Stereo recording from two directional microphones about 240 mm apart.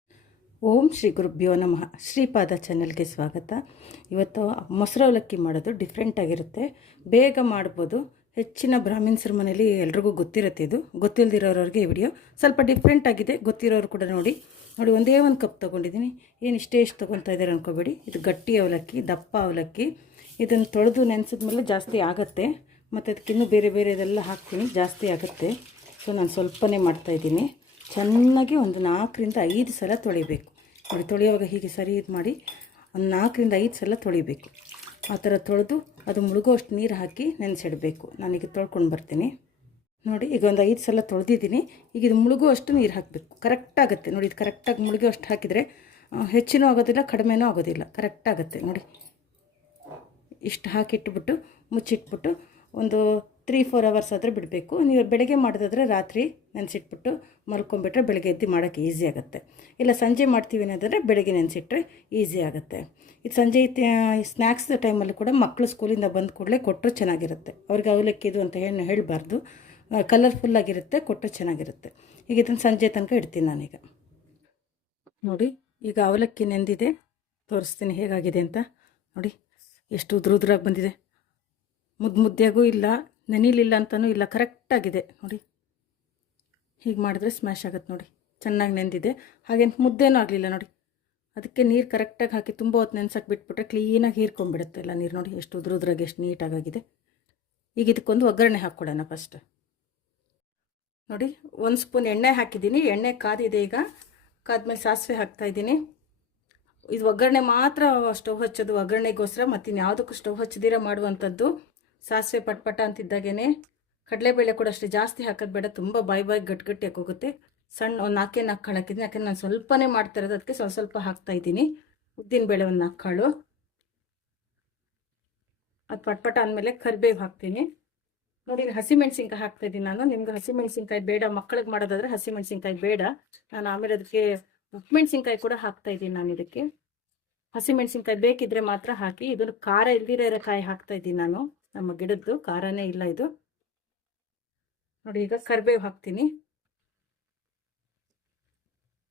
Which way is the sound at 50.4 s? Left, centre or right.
Left.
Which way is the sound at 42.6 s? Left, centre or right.
Left.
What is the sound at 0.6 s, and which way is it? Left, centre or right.
A woman's voice, left.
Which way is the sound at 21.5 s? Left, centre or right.
Centre.